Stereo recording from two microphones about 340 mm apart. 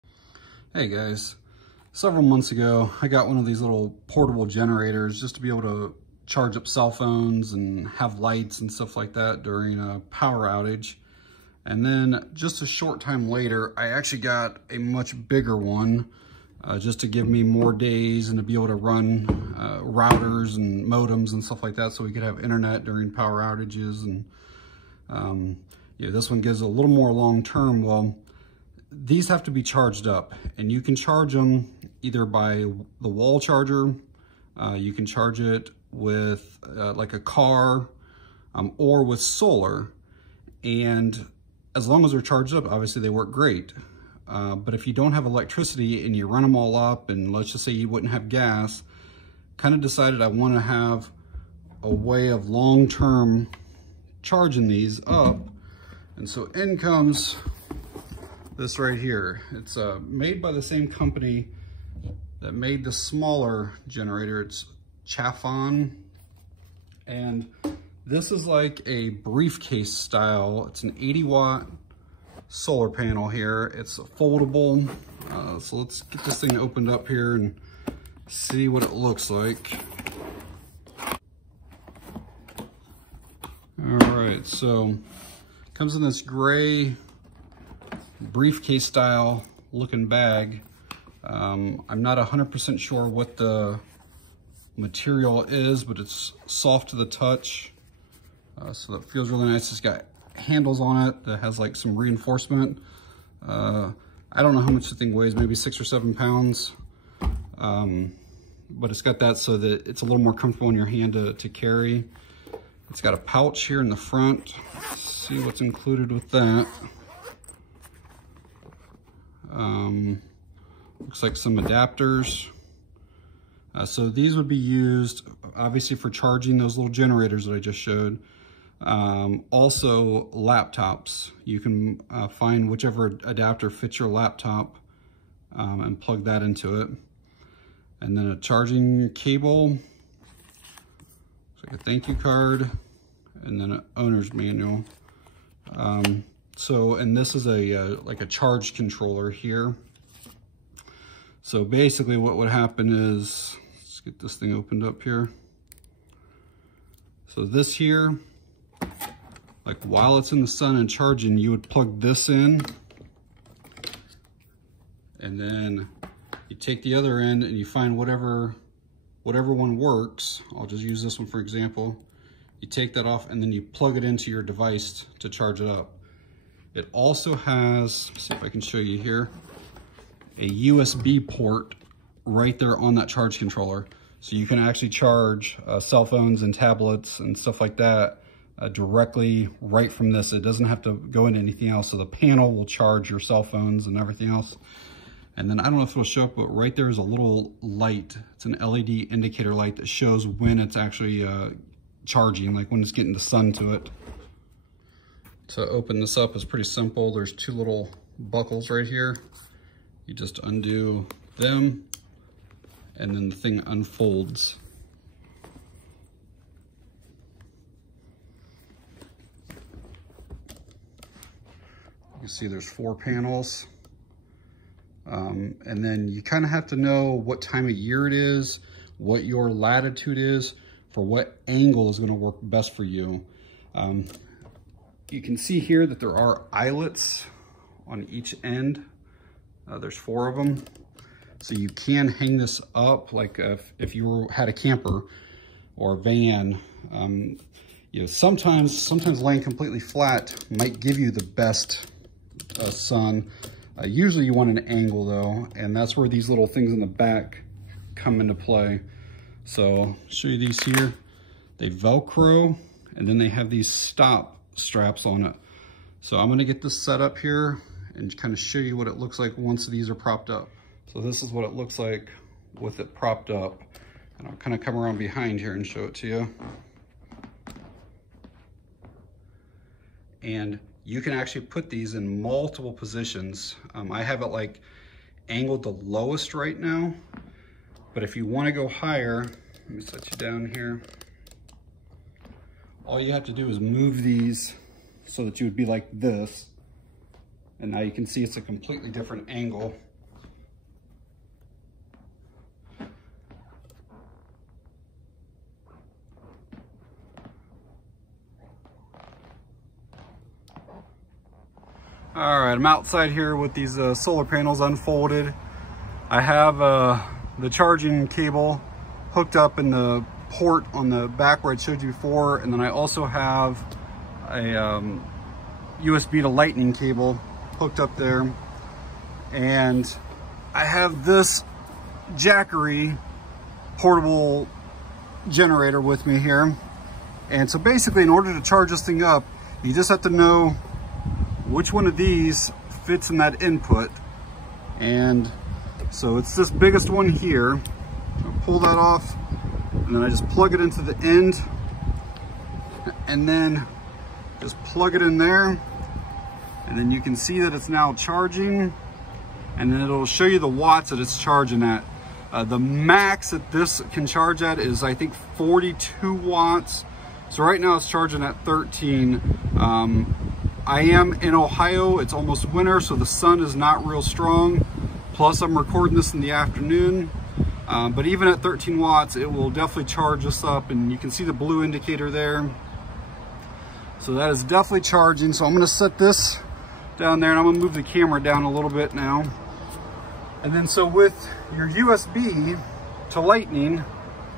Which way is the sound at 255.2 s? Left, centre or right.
Centre.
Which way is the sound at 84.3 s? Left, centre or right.
Centre.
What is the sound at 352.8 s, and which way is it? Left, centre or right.
Speech, centre.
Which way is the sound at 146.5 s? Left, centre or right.
Centre.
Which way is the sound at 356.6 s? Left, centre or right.
Centre.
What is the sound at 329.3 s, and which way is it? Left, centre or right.
Speech, centre.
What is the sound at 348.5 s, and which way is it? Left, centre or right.
Speech, centre.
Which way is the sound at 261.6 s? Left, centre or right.
Centre.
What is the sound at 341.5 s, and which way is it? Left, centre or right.
Speech, centre.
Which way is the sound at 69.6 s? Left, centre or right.
Centre.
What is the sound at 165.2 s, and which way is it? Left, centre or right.
Speech, centre.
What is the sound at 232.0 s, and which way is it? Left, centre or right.
Speech, centre.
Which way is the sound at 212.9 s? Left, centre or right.
Centre.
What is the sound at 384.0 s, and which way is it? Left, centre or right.
Speech, centre.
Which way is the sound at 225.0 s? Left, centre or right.
Centre.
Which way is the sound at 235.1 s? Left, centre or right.
Right.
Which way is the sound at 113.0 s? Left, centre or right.
Centre.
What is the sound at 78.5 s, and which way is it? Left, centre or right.
Speech, centre.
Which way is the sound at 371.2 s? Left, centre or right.
Centre.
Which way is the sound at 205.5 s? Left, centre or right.
Centre.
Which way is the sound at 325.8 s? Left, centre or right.
Centre.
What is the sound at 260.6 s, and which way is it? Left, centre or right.
Speech, centre.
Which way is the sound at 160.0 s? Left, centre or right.
Centre.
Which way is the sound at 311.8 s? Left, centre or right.
Centre.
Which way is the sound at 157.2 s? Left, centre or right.
Right.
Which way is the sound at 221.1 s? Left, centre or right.
Centre.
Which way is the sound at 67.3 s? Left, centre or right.
Right.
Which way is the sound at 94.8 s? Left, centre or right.
Centre.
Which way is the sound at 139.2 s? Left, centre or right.
Centre.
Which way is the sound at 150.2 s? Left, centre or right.
Centre.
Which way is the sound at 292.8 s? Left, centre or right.
Centre.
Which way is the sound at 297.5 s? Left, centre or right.
Right.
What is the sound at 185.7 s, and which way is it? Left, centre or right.
Speech, right.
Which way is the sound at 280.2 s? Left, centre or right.
Centre.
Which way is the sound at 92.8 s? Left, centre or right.
Centre.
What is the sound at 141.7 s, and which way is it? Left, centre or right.
Speech, centre.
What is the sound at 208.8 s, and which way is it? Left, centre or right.
Speech, centre.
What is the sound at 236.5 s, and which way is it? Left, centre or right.
Speech, centre.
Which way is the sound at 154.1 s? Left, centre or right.
Centre.